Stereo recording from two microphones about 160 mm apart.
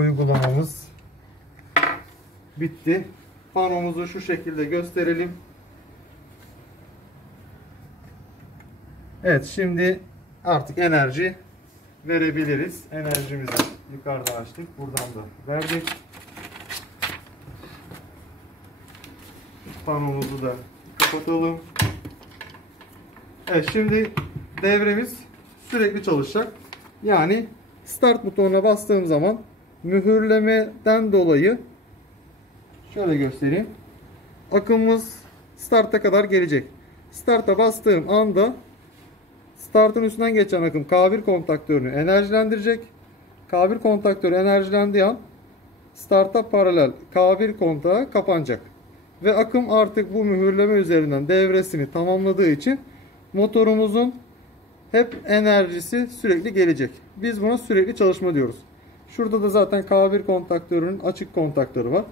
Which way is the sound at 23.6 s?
65° left (ahead or behind).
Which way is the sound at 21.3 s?
65° left (ahead or behind).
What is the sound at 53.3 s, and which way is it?
A man's voice, 80° left.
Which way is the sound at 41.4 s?
80° left.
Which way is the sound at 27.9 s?
90° left.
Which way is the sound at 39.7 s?
90° left.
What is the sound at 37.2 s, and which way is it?
Speech, 90° left.